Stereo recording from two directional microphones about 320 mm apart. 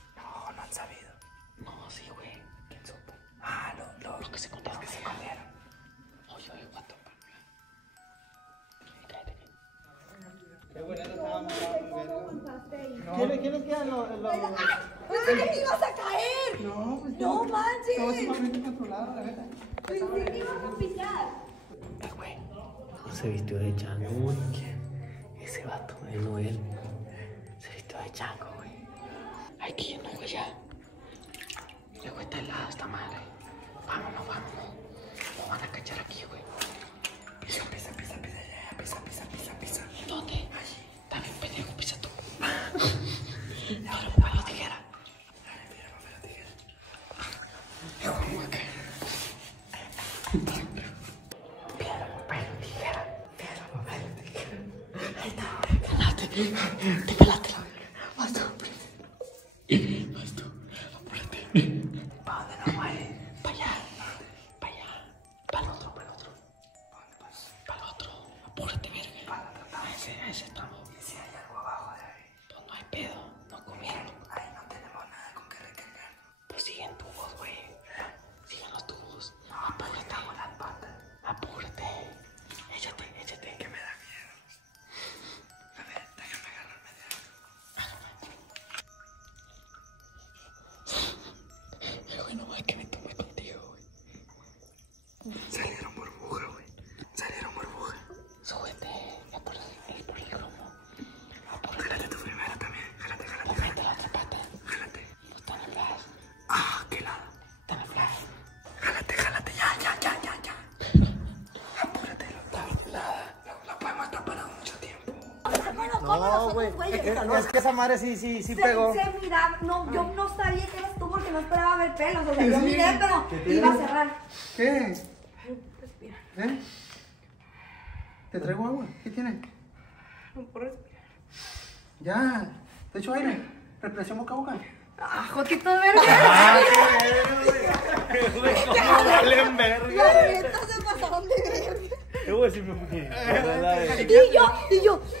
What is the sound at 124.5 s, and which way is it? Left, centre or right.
Speech, centre.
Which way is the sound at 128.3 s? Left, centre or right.
Centre.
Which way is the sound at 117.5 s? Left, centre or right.
Centre.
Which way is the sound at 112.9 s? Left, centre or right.
Centre.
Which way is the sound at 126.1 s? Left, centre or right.
Centre.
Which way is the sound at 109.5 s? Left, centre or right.
Centre.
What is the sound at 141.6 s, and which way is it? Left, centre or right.
Laughter, centre.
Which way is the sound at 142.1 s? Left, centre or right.
Centre.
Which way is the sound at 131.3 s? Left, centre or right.
Centre.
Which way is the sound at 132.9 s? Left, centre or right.
Centre.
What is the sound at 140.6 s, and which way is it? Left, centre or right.
Chatter, centre.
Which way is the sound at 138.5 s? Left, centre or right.
Centre.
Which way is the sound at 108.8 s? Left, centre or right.
Centre.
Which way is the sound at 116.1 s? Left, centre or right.
Centre.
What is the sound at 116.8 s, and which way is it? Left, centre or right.
A woman's voice, centre.